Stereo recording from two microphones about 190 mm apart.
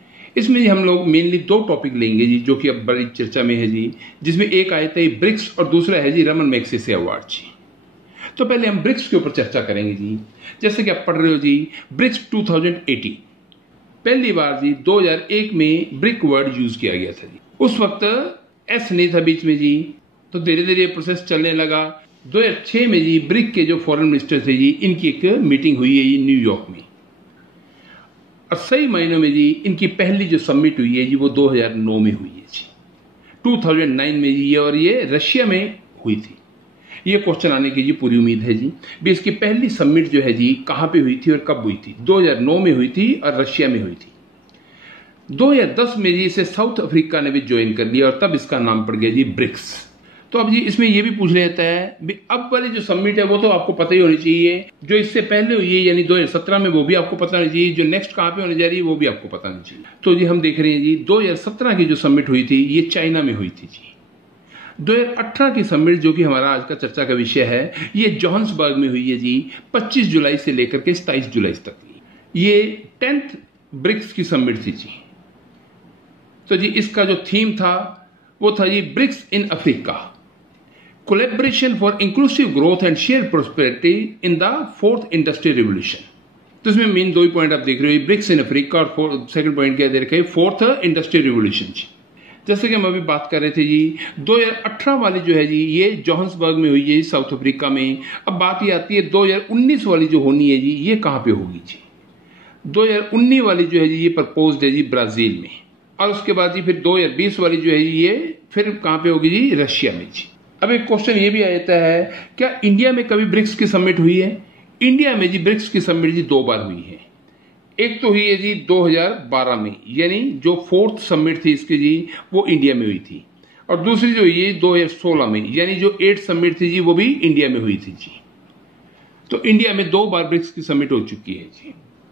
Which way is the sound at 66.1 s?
55° right (ahead or behind).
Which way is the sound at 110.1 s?
55° right (ahead or behind).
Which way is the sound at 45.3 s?
55° right (ahead or behind).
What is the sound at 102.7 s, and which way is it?
A man's voice, 50° right (ahead or behind).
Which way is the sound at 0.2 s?
50° right (ahead or behind).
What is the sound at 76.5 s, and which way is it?
Speech, 55° right (ahead or behind).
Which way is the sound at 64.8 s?
55° right (ahead or behind).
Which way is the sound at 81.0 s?
50° right (ahead or behind).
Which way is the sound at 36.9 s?
45° right (ahead or behind).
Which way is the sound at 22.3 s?
55° right (ahead or behind).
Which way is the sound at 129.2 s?
45° right (ahead or behind).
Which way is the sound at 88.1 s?
50° right (ahead or behind).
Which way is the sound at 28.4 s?
55° right (ahead or behind).